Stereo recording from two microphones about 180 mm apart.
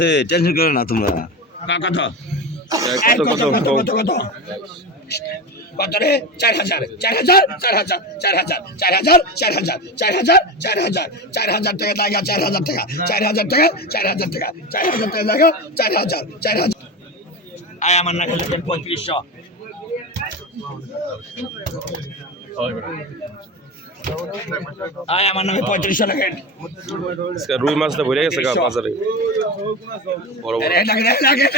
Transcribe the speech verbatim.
Tension করো না তোমরা। কত কত কত কত কত রে? চার হাজার চার হাজার চার হাজার চার হাজার চার হাজার চার হাজার চার হাজার চার হাজার চার হাজার টাকা টাকা চার হাজার টাকা চার হাজার টাকা চার হাজার টাকা চার হাজার টাকা টাকা চার হাজার চার হাজার। আয় আমার না খেলে পঁয়ত্রিশশো আয় আমার নামে পঁয়ত্রিশশো লেখেন। রুই মাছটা ভরে গেছে বাজারে।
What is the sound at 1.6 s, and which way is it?
A man's voice, 90° left.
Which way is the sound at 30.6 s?
60° left (ahead or behind).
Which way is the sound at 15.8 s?
60° left (ahead or behind).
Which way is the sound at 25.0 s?
35° left (ahead or behind).